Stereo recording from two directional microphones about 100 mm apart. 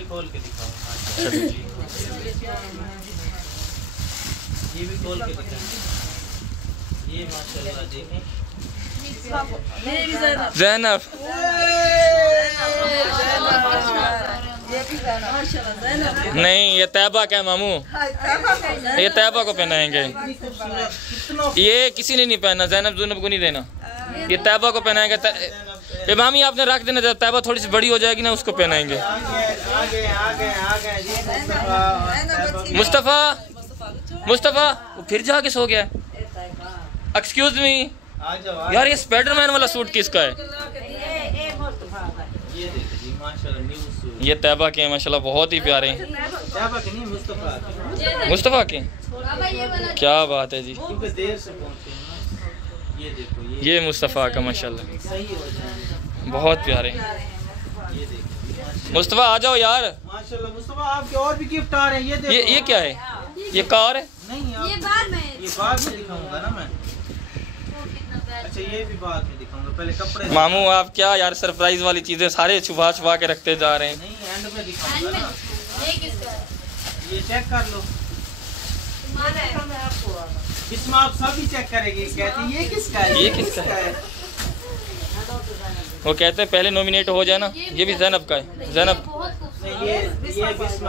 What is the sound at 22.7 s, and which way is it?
A man's voice, 10° right (ahead or behind).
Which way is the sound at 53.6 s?
25° right (ahead or behind).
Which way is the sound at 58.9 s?
25° right (ahead or behind).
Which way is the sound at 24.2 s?
35° right (ahead or behind).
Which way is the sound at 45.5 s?
20° right (ahead or behind).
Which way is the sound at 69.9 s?
25° right (ahead or behind).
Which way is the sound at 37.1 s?
10° right (ahead or behind).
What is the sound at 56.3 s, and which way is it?
Speech, 30° right (ahead or behind).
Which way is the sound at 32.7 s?
20° right (ahead or behind).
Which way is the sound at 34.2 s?
5° right (ahead or behind).